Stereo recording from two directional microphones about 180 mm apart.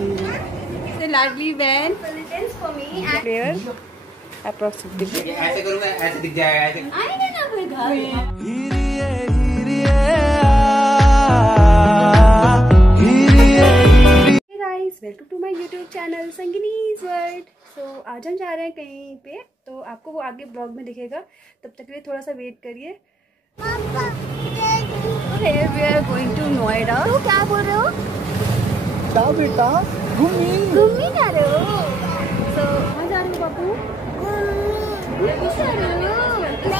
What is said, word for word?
The लाडली बहन for me and player approximately ऐसे करूँगा ऐसे दिख जाएगा ऐसे आएगा ना कोई घर welcome to my YouTube channel संगिनीज world. सो आज हम जा रहे हैं कहीं पे, तो आपको वो आगे ब्लॉग में दिखेगा, तब तक के लिए थोड़ा सा वेट करिए। We are going to Noida. तो क्या बोल रहे हो? बेटा बेटा घूमी घूमी जा रहे हो? सो so, कहाँ जा रहे हो बाबू? घूमी जा रहे हो?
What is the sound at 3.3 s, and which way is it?
Speech, 5° left (ahead or behind).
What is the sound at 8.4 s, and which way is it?
Music, centre (ahead or behind).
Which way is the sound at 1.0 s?
30° left (ahead or behind).